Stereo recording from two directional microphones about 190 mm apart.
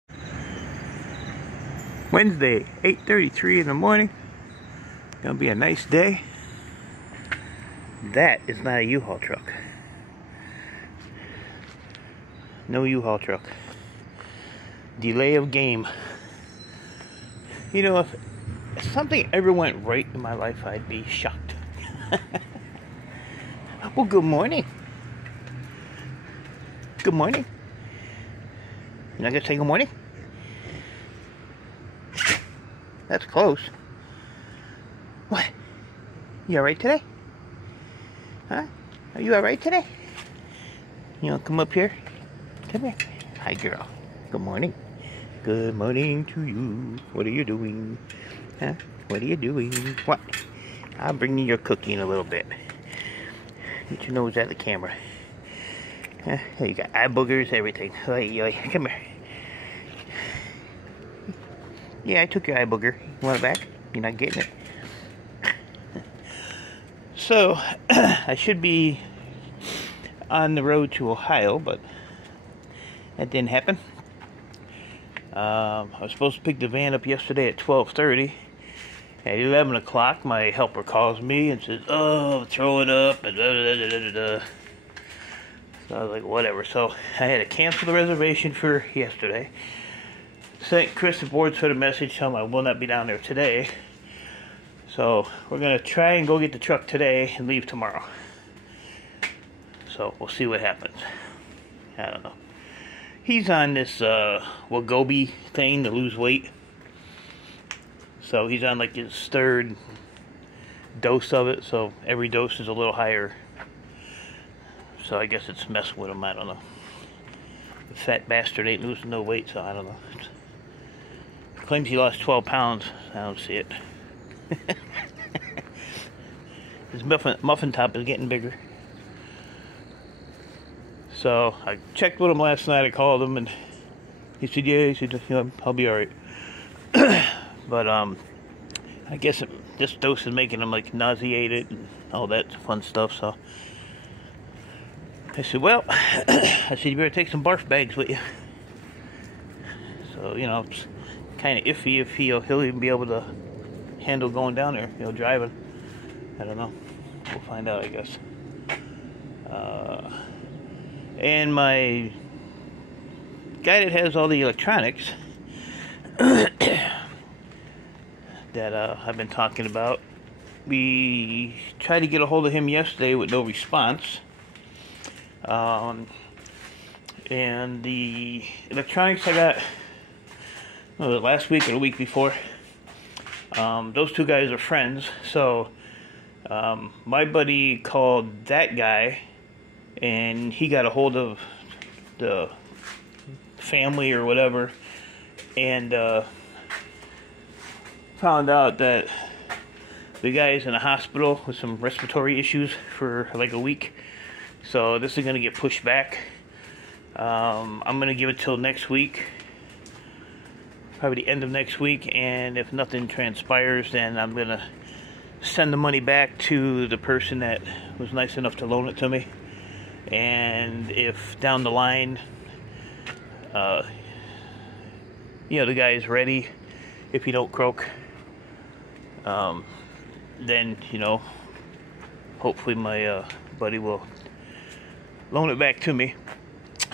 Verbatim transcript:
Wednesday, eight thirty-three in the morning. Gonna be a nice day. That is not a U-Haul truck. No U-Haul truck. Delay of game. You know, if, if something ever went right in my life, I'd be shocked. Well, good morning. Good morning. You're not gonna say good morning? That's close. What? You alright today? Huh? Are you alright today? You wanna come up here? Come here. Hi, girl. Good morning. Good morning to you. What are you doing? Huh? What are you doing? What? I'll bring you your cookie in a little bit. Get your nose out of the camera. Huh? You got eye boogers, everything. Oy, oy. Come here. Yeah, I took your eye booger. You want it back? You're not getting it. So, I should be on the road to Ohio, but that didn't happen. Um, I was supposed to pick the van up yesterday at twelve thirty. At eleven o'clock, my helper calls me and says, oh, throw it up, and da da da da da da. So I was like, whatever. So I had to cancel the reservation for yesterday. Sent Chris at Boardsfoot a message telling him I will not be down there today. So we're going to try and go get the truck today and leave tomorrow. So we'll see what happens. I don't know. He's on this uh, Wegovy thing to lose weight. So he's on like his third dose of it. So every dose is a little higher. So I guess it's messing with him. I don't know. The fat bastard ain't losing no weight, so I don't know. It's, he claims he lost twelve pounds. I don't see it. His muffin, muffin top is getting bigger. So I checked with him last night. I called him and he said, yeah, he said, you know, I'll be alright. But um, I guess it, this dose is making him like nauseated and all that fun stuff. So I said, well, I said, you better take some barf bags with you. So, you know, it's kind of iffy if he'll, he'll even be able to handle going down there, you know, driving. I don't know. We'll find out, I guess. Uh, and my guy that has all the electronics that uh, I've been talking about, we tried to get a hold of him yesterday with no response. Um, and the electronics I got well, last week or the week before, um, those two guys are friends. So um, my buddy called that guy and he got a hold of the family or whatever and uh, found out that the guy is in a hospital with some respiratory issues for like a week. So this is going to get pushed back. Um, I'm going to give it till next week. Probably the end of next week. And if nothing transpires, then I'm going to send the money back to the person that was nice enough to loan it to me. And if down the line, uh, you know, the guy is ready, if he don't croak, um, then, you know, hopefully my uh, buddy will loan it back to me.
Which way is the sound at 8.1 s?
15° left (ahead or behind).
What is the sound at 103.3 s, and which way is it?
Speech, 20° left (ahead or behind).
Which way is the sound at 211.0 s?
25° left (ahead or behind).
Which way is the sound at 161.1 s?
30° left (ahead or behind).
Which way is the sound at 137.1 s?
20° left (ahead or behind).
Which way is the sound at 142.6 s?
20° left (ahead or behind).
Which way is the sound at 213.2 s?
30° left (ahead or behind).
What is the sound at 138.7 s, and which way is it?
Speech, 40° left (ahead or behind).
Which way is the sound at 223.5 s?
25° left (ahead or behind).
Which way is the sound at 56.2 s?
15° left (ahead or behind).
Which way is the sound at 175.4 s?
30° left (ahead or behind).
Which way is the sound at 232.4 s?
25° left (ahead or behind).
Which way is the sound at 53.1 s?
15° left (ahead or behind).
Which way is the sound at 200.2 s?
35° left (ahead or behind).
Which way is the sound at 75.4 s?
30° left (ahead or behind).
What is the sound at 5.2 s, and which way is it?
Speech, 25° left (ahead or behind).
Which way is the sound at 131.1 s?
30° left (ahead or behind).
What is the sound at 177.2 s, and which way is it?
Speech, 25° left (ahead or behind).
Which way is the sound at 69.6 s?
35° left (ahead or behind).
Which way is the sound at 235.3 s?
15° left (ahead or behind).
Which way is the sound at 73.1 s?
30° left (ahead or behind).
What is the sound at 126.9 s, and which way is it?
Speech, 25° left (ahead or behind).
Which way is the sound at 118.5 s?
25° left (ahead or behind).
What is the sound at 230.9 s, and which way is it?
Speech, 35° left (ahead or behind).